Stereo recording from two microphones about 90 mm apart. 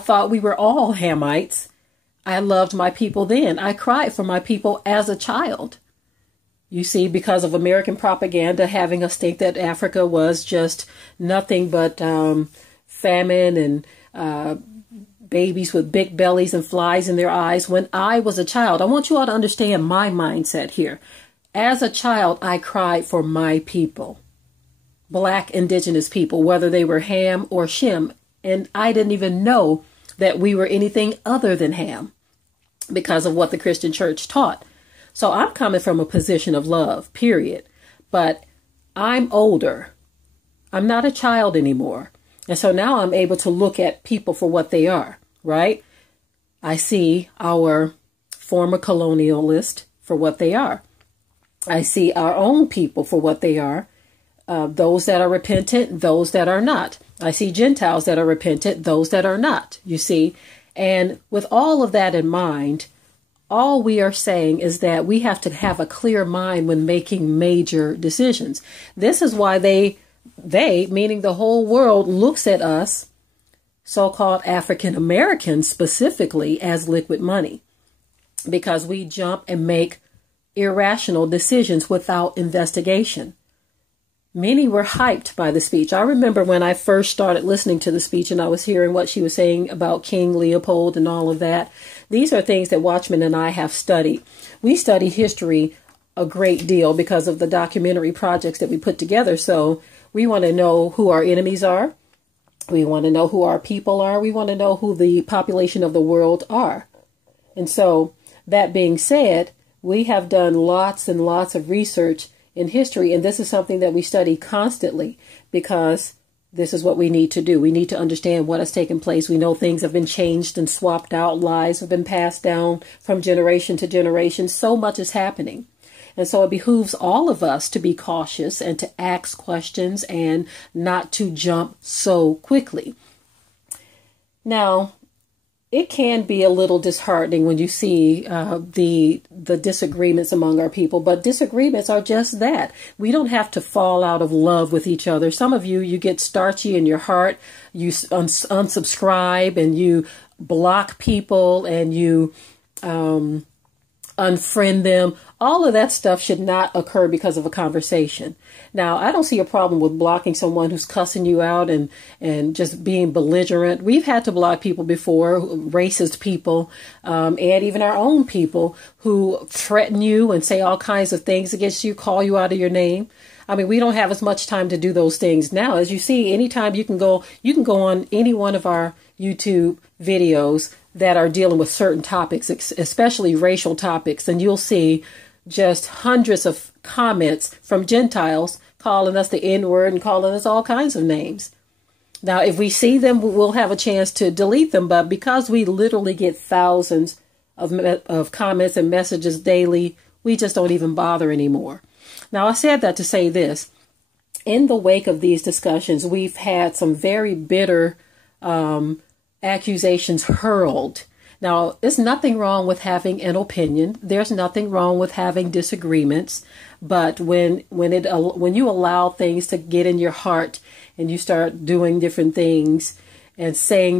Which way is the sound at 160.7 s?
15° left (ahead or behind).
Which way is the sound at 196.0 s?
20° left (ahead or behind).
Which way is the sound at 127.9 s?
15° left (ahead or behind).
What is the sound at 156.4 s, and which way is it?
Speech, 30° left (ahead or behind).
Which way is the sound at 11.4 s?
20° left (ahead or behind).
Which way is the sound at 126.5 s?
15° left (ahead or behind).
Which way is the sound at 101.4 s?
30° left (ahead or behind).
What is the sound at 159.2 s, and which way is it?
Speech, 35° left (ahead or behind).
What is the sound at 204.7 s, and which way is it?
Speech, 20° left (ahead or behind).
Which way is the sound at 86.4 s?
Centre (ahead or behind).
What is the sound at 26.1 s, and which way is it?
Speech, 5° left (ahead or behind).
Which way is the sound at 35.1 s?
15° left (ahead or behind).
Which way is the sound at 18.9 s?
25° left (ahead or behind).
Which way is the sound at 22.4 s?
15° left (ahead or behind).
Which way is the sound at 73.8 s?
35° left (ahead or behind).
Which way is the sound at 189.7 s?
25° left (ahead or behind).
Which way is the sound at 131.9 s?
Centre (ahead or behind).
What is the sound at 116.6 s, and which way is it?
Speech, 40° left (ahead or behind).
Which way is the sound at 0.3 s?
15° left (ahead or behind).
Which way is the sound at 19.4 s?
30° left (ahead or behind).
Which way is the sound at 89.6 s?
15° left (ahead or behind).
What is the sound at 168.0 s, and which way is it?
A woman's voice, 20° left (ahead or behind).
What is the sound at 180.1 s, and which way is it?
Speech, 5° left (ahead or behind).